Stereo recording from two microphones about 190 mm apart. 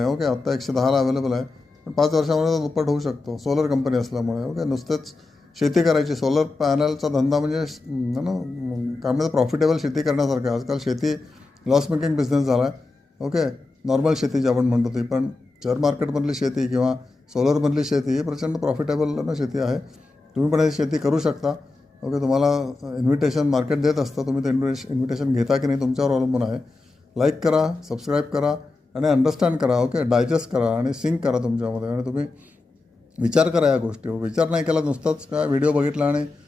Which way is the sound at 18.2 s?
5° right (ahead or behind).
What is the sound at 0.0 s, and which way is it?
A man's voice, centre (ahead or behind).